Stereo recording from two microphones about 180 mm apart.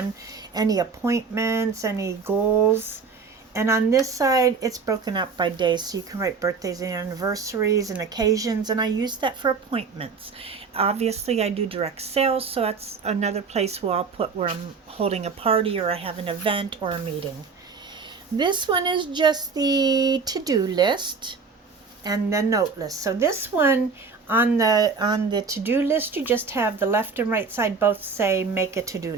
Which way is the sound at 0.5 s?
20° right (ahead or behind).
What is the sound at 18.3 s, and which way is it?
Speech, 25° right (ahead or behind).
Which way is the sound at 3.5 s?
15° right (ahead or behind).